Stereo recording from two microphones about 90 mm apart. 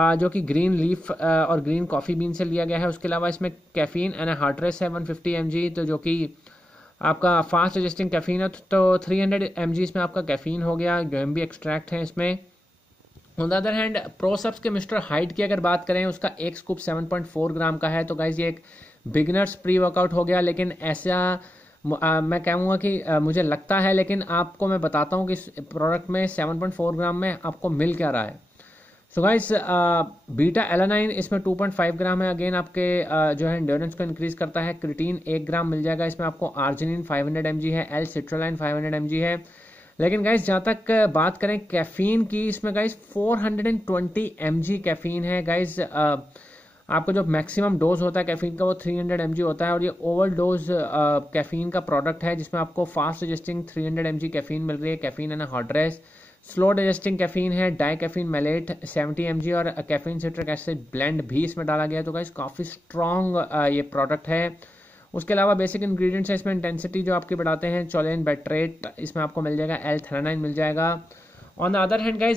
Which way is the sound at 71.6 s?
15° left (ahead or behind).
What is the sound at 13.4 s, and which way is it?
Speech, 10° left (ahead or behind).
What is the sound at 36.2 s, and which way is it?
Speech, 25° left (ahead or behind).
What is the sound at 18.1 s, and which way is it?
Speech, 20° left (ahead or behind).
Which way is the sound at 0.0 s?
15° left (ahead or behind).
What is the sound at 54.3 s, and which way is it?
Speech, 20° left (ahead or behind).